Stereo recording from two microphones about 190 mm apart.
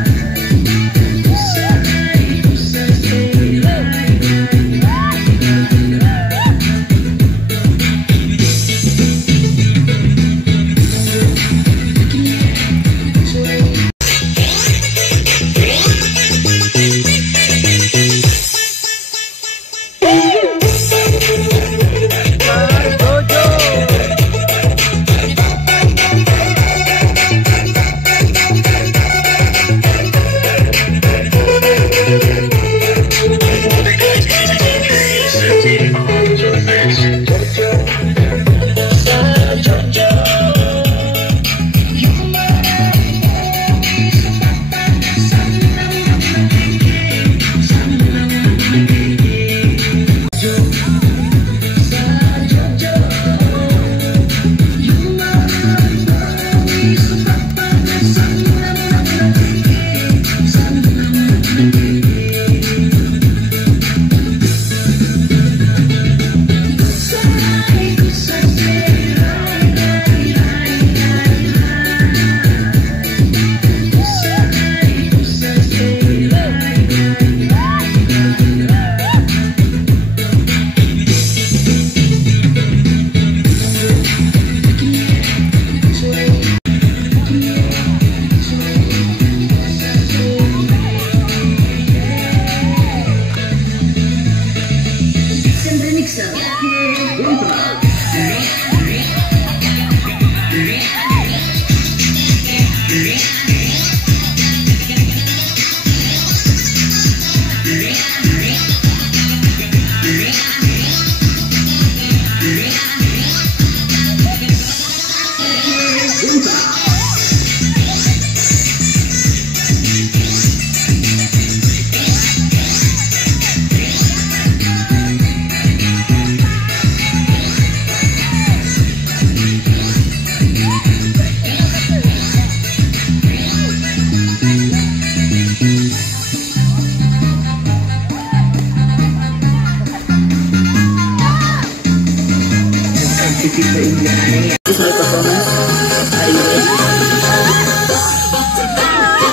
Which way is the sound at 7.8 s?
65° right (ahead or behind).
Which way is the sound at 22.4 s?
40° left (ahead or behind).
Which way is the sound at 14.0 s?
35° left (ahead or behind).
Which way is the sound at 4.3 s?
55° right (ahead or behind).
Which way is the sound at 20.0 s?
35° left (ahead or behind).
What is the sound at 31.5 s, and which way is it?
Music, 45° left (ahead or behind).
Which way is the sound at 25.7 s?
35° left (ahead or behind).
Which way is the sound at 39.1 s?
30° right (ahead or behind).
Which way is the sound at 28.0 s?
45° left (ahead or behind).